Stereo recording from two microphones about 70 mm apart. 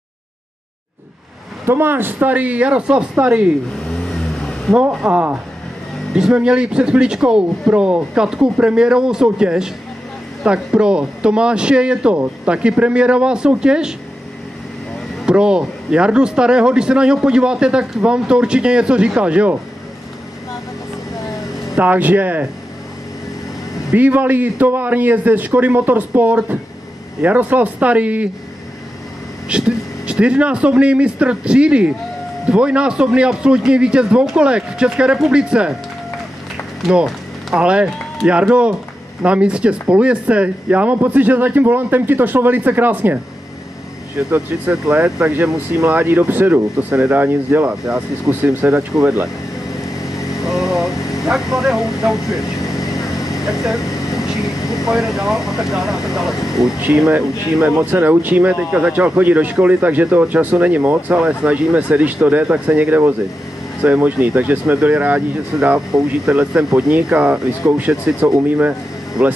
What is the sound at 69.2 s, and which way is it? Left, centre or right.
Speech, right.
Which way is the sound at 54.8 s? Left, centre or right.
Centre.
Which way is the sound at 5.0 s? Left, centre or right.
Centre.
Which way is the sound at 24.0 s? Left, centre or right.
Right.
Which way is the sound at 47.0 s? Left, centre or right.
Right.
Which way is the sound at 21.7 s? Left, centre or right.
Right.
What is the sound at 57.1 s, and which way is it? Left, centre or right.
Speech, right.